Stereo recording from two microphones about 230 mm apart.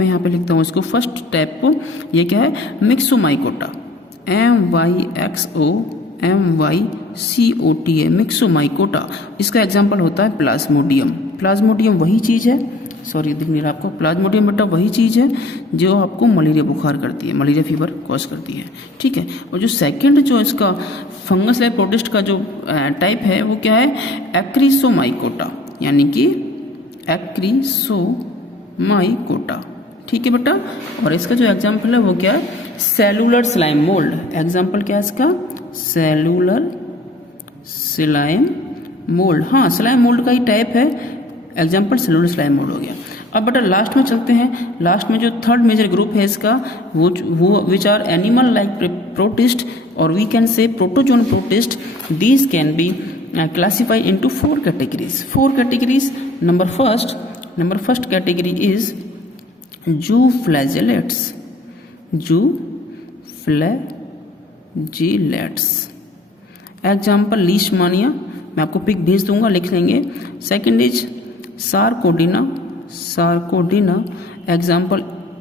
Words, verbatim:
मैं यहाँ पे लिखता हूँ इसको फर्स्ट स्टेप। ये क्या है, मिक्सोमाइकोटा, M Y x O M Y C O T A, मिक्सोमाइकोटा। इसका एग्जाम्पल होता है प्लाज्मोडियम। प्लाज्मोडियम वही चीज़ है, सॉरी दिख नहीं रहा आपको, प्लाज्मोडियम बेटा वही चीज़ है जो आपको मलेरिया बुखार करती है, मलेरिया फीवर कॉज करती है, ठीक है। और जो सेकंड जो इसका फंगस लाइक प्रोटिस्ट का जो टाइप है वो क्या है, एक्रिसोमाइकोटा, यानी कि एक्रिसोमाइकोटा, ठीक है बेटा। और इसका जो एग्जाम्पल है वो क्या है, सेलुलर स्लाइम मोल्ड। एग्जाम्पल क्या है इसका, सेलुलर स्लाइम मोल्ड। हाँ, स्लाइम मोल्ड का ही टाइप है, एग्जाम्पल सेलुलर स्लाइम मोल्ड हो गया। अब बेटा लास्ट में चलते हैं। लास्ट में जो थर्ड मेजर ग्रुप है इसका वो वो which are animal like protist और we can say protozoan protist. These can be classified into four categories. Four categories. Number first number first category is जूफ्लैजेलेट्स, जूफ्लैजिलेट्स। Example लीशमानिया, मैं आपको पिक भेज दूंगा, लिख लेंगे। Second is Sarcodina, Sarcodina. Example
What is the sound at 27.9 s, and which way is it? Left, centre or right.
A man's voice, left.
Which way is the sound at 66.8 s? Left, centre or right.
Left.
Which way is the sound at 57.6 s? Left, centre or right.
Left.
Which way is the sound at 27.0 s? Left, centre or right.
Left.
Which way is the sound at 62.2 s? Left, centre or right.
Left.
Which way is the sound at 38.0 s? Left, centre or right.
Left.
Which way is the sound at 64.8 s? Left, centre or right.
Left.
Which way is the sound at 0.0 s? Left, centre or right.
Left.